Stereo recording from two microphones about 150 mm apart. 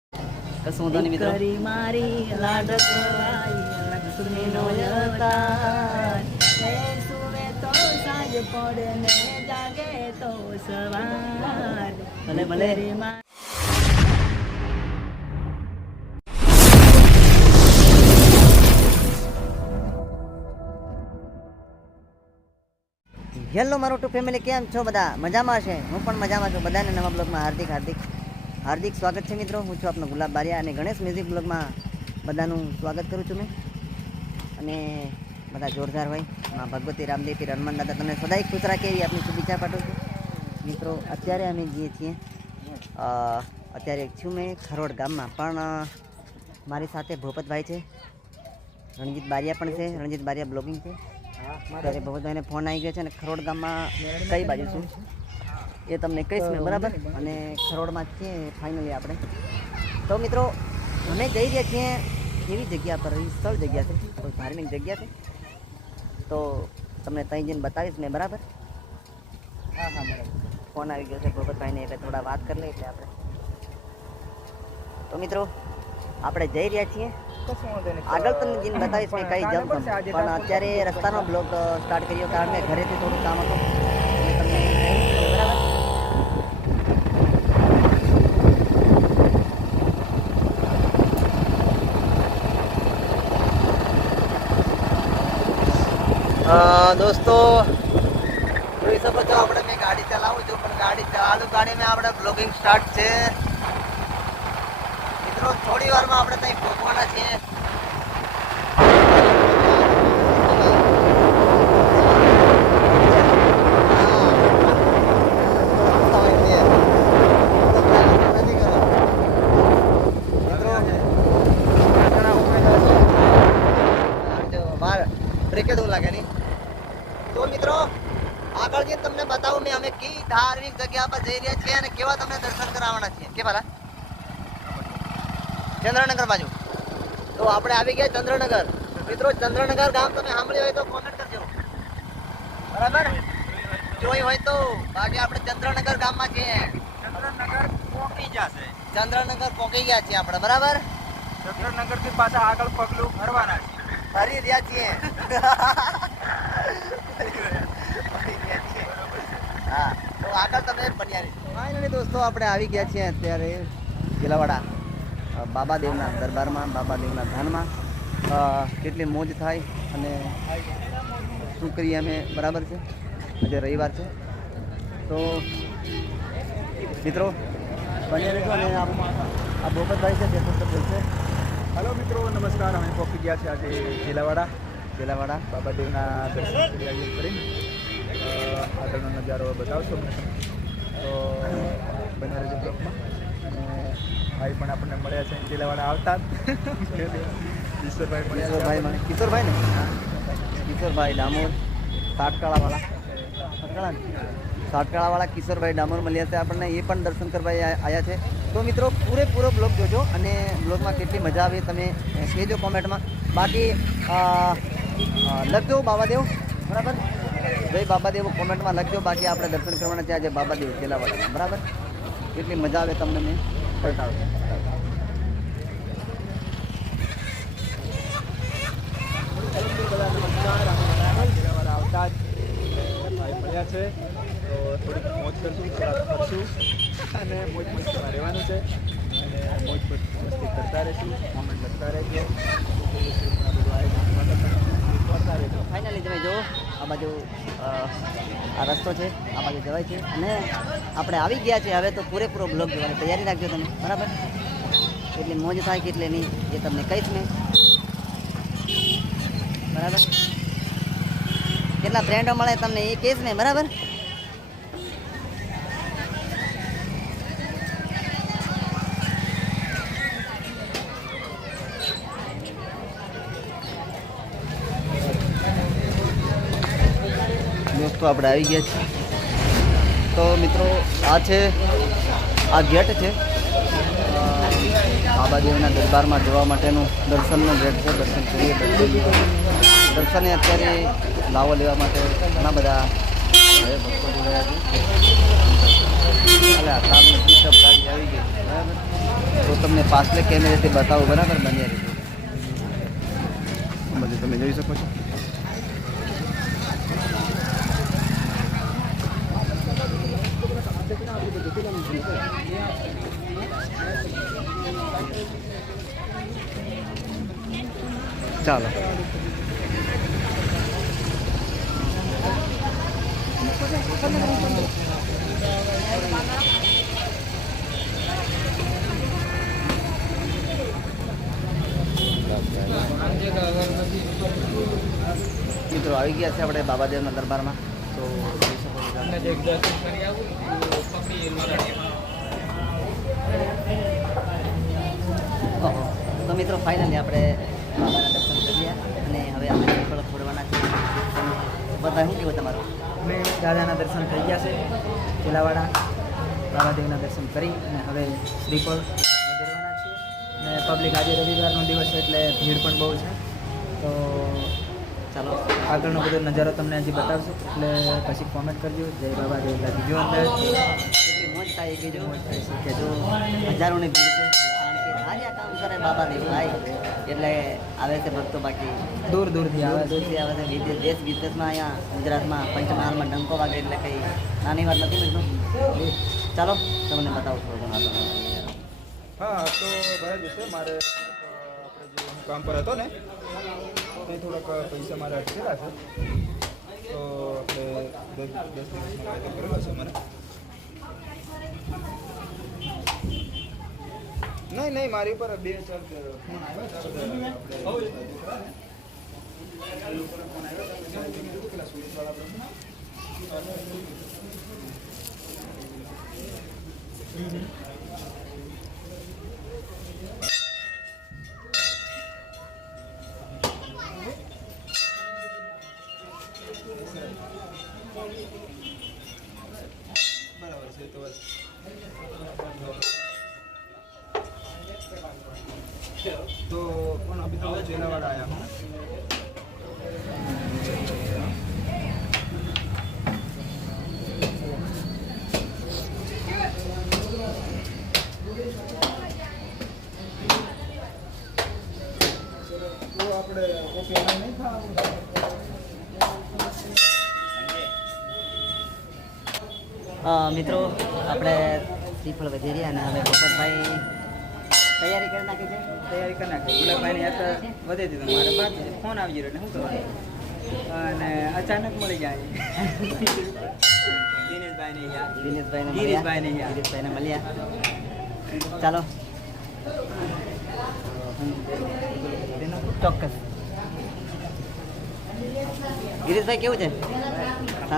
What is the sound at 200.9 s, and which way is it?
Speech, 10° right (ahead or behind).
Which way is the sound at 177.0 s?
10° right (ahead or behind).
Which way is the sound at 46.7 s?
5° left (ahead or behind).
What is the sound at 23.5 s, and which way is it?
Speech, centre (ahead or behind).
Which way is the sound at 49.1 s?
5° left (ahead or behind).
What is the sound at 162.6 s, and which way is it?
Speech, centre (ahead or behind).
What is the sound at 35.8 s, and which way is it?
Speech, 10° left (ahead or behind).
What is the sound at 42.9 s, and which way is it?
Speech, centre (ahead or behind).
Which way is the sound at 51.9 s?
5° left (ahead or behind).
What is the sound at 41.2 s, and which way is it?
Speech, 15° left (ahead or behind).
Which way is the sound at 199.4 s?
20° left (ahead or behind).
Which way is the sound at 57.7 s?
Centre (ahead or behind).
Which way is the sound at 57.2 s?
15° left (ahead or behind).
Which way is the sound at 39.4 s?
5° left (ahead or behind).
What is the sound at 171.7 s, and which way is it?
Speech, centre (ahead or behind).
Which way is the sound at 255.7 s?
5° right (ahead or behind).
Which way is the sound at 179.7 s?
5° right (ahead or behind).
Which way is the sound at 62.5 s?
5° left (ahead or behind).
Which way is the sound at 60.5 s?
20° left (ahead or behind).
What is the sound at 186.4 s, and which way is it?
Speech, 60° left (ahead or behind).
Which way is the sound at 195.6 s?
15° left (ahead or behind).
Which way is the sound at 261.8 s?
Centre (ahead or behind).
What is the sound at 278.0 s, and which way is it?
Speech, centre (ahead or behind).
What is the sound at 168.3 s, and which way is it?
Speech, 5° right (ahead or behind).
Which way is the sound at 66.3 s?
Centre (ahead or behind).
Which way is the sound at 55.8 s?
5° right (ahead or behind).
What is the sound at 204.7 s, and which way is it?
Speech, 10° right (ahead or behind).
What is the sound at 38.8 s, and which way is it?
Speech, 45° left (ahead or behind).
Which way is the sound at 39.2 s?
25° left (ahead or behind).